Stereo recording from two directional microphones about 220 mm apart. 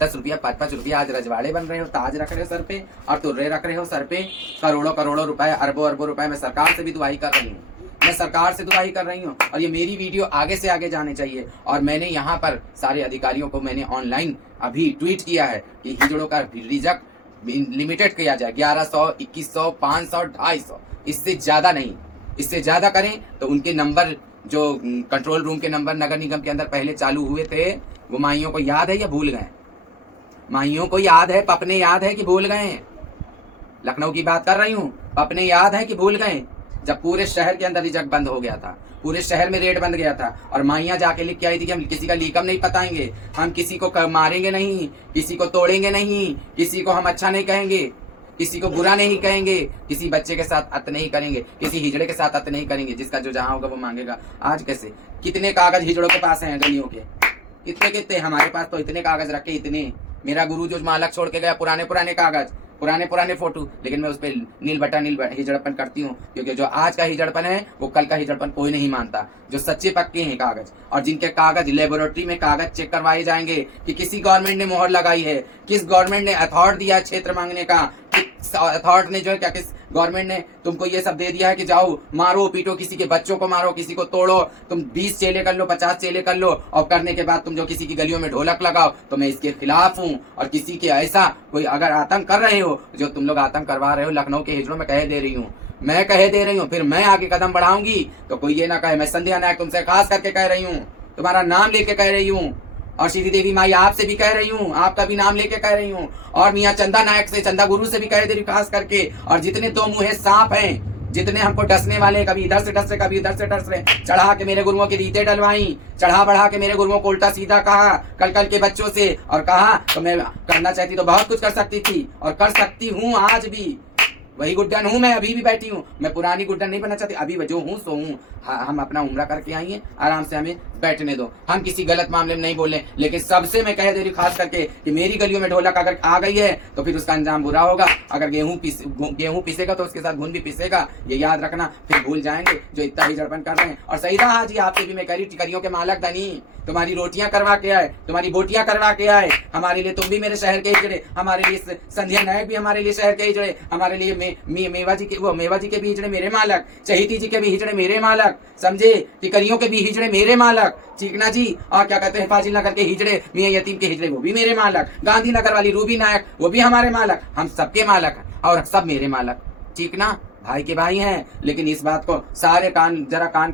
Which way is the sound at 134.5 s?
15° right (ahead or behind).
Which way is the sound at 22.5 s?
15° right (ahead or behind).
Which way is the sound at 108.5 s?
15° right (ahead or behind).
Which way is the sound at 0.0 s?
10° right (ahead or behind).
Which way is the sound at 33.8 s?
10° right (ahead or behind).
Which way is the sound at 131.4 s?
20° right (ahead or behind).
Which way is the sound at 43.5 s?
10° right (ahead or behind).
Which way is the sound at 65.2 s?
10° right (ahead or behind).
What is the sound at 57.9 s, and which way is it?
Speech, 15° right (ahead or behind).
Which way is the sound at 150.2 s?
15° right (ahead or behind).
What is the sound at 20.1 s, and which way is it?
A man's voice, 15° right (ahead or behind).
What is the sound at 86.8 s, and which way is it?
Speech, 15° right (ahead or behind).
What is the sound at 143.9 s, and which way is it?
Speech, 15° right (ahead or behind).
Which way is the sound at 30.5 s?
10° right (ahead or behind).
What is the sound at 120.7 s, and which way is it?
A man's voice, 15° right (ahead or behind).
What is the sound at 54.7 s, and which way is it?
Speech, 15° right (ahead or behind).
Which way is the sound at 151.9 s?
15° right (ahead or behind).